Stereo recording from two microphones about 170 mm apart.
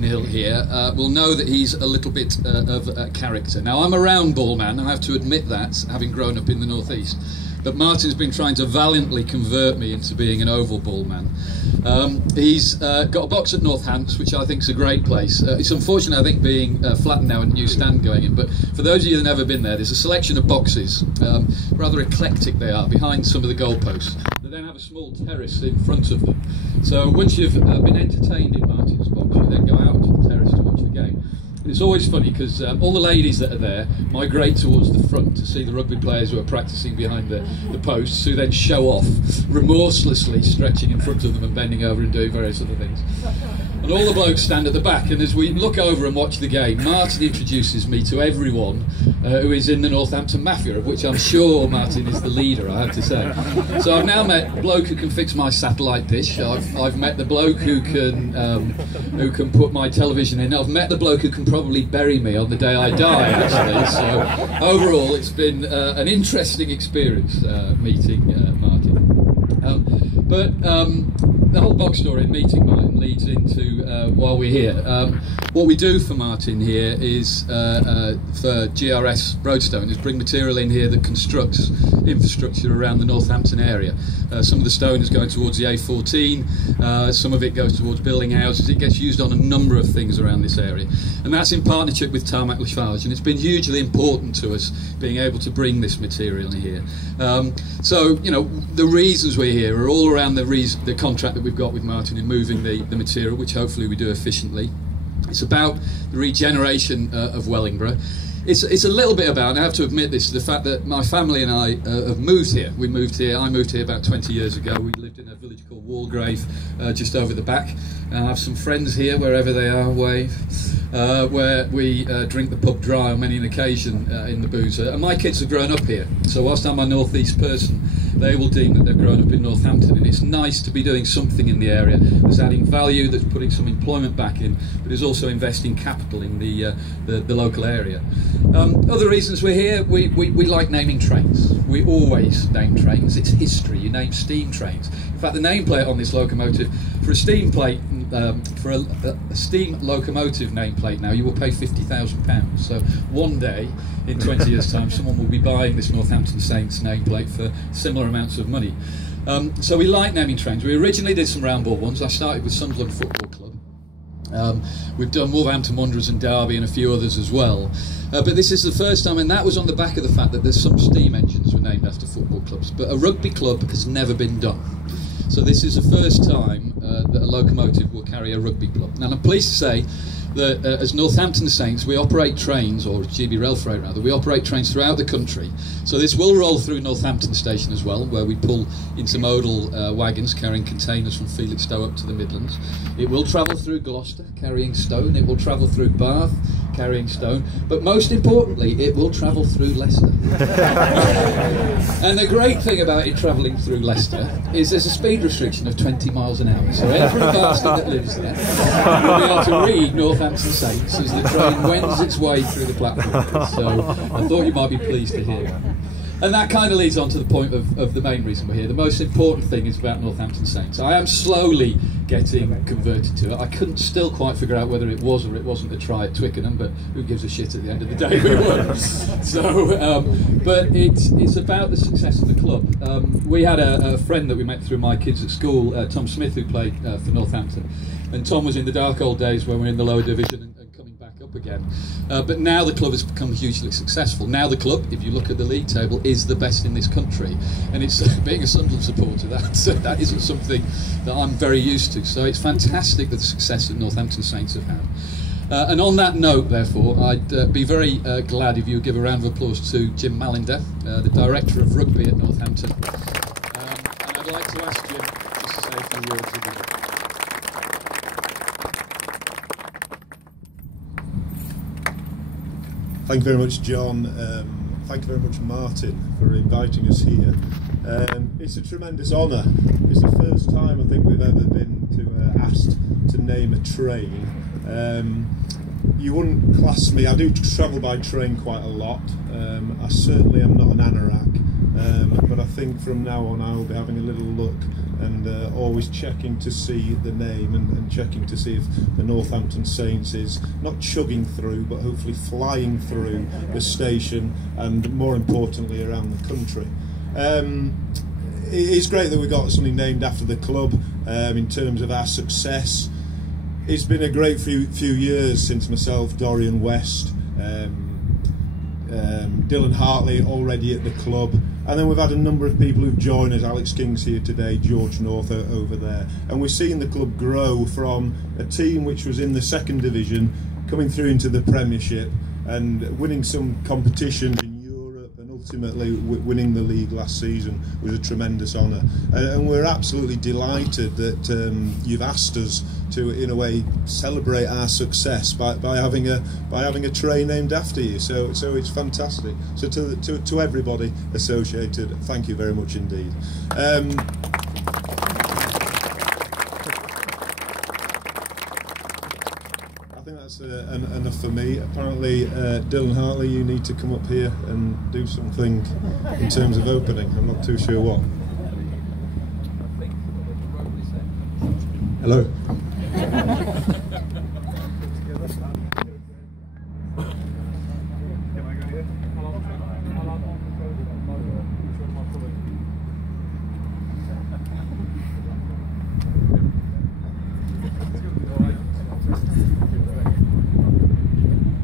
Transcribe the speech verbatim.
Hill here uh, will know that he's a little bit uh, of a character. Now, I'm a round ball man, I have to admit that, having grown up in the northeast. But Martin's been trying to valiantly convert me into being an oval ball man. Um, he's uh, got a box at Northants, which I think is a great place. Uh, it's unfortunate, I think, being uh, flattened now and a new stand going in. But for those of you that have never been there, there's a selection of boxes. Um, rather eclectic they are, behind some of the goalposts. They then have a small terrace in front of them. So once you've uh, been entertained in Martin's box, you then go out to the terrace to watch the game. And it's always funny because um, all the ladies that are there migrate towards the front to see the rugby players who are practicing behind the, the posts, who then show off, remorselessly stretching in front of them and bending over and doing various other things. And all the blokes stand at the back, and as we look over and watch the game, Martin introduces me to everyone uh, who is in the Northampton Mafia, of which I'm sure Martin is the leader, I have to say. So I've now met the bloke who can fix my satellite dish, I've, I've met the bloke who can, um, who can put my television in, I've met the bloke who can probably bury me on the day I die, actually. So overall, it's been uh, an interesting experience uh, meeting uh, Martin. Um, but um, the whole box story in meeting Martin leads into uh, while we're here. Um, what we do for Martin here is, uh, uh, for G R S Broadstone, is bring material in here that constructs infrastructure around the Northampton area. Uh, some of the stone is going towards the A fourteen, uh, some of it goes towards building houses. It gets used on a number of things around this area. And that's in partnership with Tarmac Lafarge, and it's been hugely important to us being able to bring this material in here. Um, so, you know, the reasons we're here are all around the, reason, the contract that we've got with Martin in moving the, the material, which hopefully we do efficiently. It's about the regeneration uh, of Wellingborough. It's, it's a little bit about, and I have to admit this, the fact that my family and I uh, have moved here. We moved here, I moved here about twenty years ago. We lived in a village called Walgrave, uh, just over the back. And I have some friends here, wherever they are, wave, uh, where we uh, drink the pub dry on many an occasion uh, in the Boozer. And my kids have grown up here, so whilst I'm a northeast person, they will deem that they've grown up in Northampton, and it's nice to be doing something in the area that's adding value, that's putting some employment back in, but is also investing capital in the, uh, the, the local area. Um, other reasons we're here, we, we, we like naming trains. We always name trains. It's history. You name steam trains. In fact, the nameplate on this locomotive, for a steam plate, um, for a, a steam locomotive nameplate now, you will pay fifty thousand pounds. So one day, in twenty years' time, someone will be buying this Northampton Saints nameplate for similar amounts of money. Um, so we like naming trains. We originally did some round ball ones. I started with Sunderland Football Club. Um, we've done Wolverhampton Wanderers and Derby and a few others as well. Uh, but this is the first time, and that was on the back of the fact that there's some steam engines were named after football clubs. But a rugby club has never been done. So this is the first time uh, that a locomotive will carry a rugby club. Now, I'm pleased to say that uh, as Northampton Saints, we operate trains, or G B Rail Freight rather, we operate trains throughout the country. So this will roll through Northampton Station as well, where we pull intermodal uh, wagons carrying containers from Felixstowe up to the Midlands. It will travel through Gloucester, carrying stone. It will travel through Bath, carrying stone. But most importantly, it will travel through Leicester. And the great thing about it travelling through Leicester is there's a speed restriction of twenty miles an hour. So every bastard that lives there will be able to read Northampton Saints as the train wends its way through the platform. So I thought you might be pleased to hear. And that kind of leads on to the point of, of the main reason we're here. The most important thing is about Northampton Saints. I am slowly getting converted to it. I couldn't still quite figure out whether it was or it wasn't a try at Twickenham, but who gives a shit at the end of the day? We won. So, um, but it's it's about the success of the club. Um, we had a, a friend that we met through my kids at school, uh, Tom Smith, who played uh, for Northampton, and Tom was in the dark old days when we were in the lower division and, and coming back up again. Uh, but now the club has become hugely successful. Now the club, if you look at the league table, is the best in this country, and it's uh, being a Sunderland supporter, that that isn't something that I'm very used to. So it's fantastic that the success that Northampton Saints have had. Uh, and on that note, therefore, I'd uh, be very uh, glad if you would give a round of applause to Jim Mallinder, uh, the Director of Rugby at Northampton. Um, and I'd like to ask Jim just to say a few words with you. Thank you very much, John. Um, thank you very much, Martin, for inviting us here. Um, it's a tremendous honour. It's the first time I think we've ever been to, uh, asked to name a train. Um, you wouldn't class me, I do travel by train quite a lot. Um, I certainly am not an anorak, um, but I think from now on I'll be having a little look and uh, always checking to see the name and, and checking to see if the Northampton Saints is not chugging through, but hopefully flying through the station and more importantly around the country. Um, it's great that we got something named after the club um, in terms of our success. It's been a great few, few years since myself, Dorian West, um, um, Dylan Hartley already at the club, and then we've had a number of people who've joined us. Alex King's here today, George North over there, and we're seeing the club grow from a team which was in the second division coming through into the Premiership and winning some competitions in Europe and ultimately winning the league last season was a tremendous honour, and we're absolutely delighted that um, you've asked us to, in a way, celebrate our success by, by having a by having a train named after you. So so it's fantastic. So to to, to everybody associated, thank you very much indeed. Um, I think that's uh, en enough for me. Apparently, uh, Dylan Hartley, you need to come up here and do something in terms of opening. I'm not too sure what. Hello.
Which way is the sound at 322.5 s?
50° right (ahead or behind).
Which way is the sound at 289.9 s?
50° right (ahead or behind).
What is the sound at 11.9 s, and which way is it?
Speech, 60° right (ahead or behind).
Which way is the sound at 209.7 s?
50° right (ahead or behind).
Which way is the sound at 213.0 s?
10° right (ahead or behind).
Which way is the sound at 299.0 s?
55° right (ahead or behind).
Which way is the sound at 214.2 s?
50° right (ahead or behind).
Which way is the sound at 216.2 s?
50° right (ahead or behind).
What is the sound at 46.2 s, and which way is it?
Speech, 50° right (ahead or behind).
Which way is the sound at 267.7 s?
50° left (ahead or behind).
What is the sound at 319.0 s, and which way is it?
Speech, 50° right (ahead or behind).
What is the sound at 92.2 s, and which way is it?
A man's voice, 60° right (ahead or behind).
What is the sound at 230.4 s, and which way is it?
Speech, 45° right (ahead or behind).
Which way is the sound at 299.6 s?
50° right (ahead or behind).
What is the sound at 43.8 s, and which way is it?
Speech, 50° right (ahead or behind).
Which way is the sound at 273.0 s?
55° right (ahead or behind).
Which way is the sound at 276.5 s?
50° right (ahead or behind).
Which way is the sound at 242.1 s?
50° right (ahead or behind).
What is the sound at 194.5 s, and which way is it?
A man's voice, 45° right (ahead or behind).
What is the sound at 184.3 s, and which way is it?
A man's voice, 50° right (ahead or behind).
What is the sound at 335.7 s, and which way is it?
Speech, 60° right (ahead or behind).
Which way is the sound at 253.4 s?
50° right (ahead or behind).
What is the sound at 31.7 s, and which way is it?
Speech, 50° right (ahead or behind).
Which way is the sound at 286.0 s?
50° right (ahead or behind).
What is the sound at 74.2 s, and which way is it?
Speech, 45° right (ahead or behind).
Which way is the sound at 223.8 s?
45° right (ahead or behind).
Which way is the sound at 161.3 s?
55° right (ahead or behind).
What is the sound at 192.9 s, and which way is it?
A man's voice, 40° right (ahead or behind).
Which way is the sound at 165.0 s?
50° right (ahead or behind).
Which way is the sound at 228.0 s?
45° right (ahead or behind).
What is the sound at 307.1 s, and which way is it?
Speech, 50° right (ahead or behind).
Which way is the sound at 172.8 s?
50° right (ahead or behind).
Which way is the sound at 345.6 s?
50° right (ahead or behind).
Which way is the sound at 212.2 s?
50° right (ahead or behind).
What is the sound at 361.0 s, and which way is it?
Speech, 55° right (ahead or behind).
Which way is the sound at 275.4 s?
55° right (ahead or behind).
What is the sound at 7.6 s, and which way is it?
Speech, 55° right (ahead or behind).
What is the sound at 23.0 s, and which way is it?
Speech, 50° right (ahead or behind).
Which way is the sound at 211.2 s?
15° right (ahead or behind).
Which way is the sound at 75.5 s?
60° right (ahead or behind).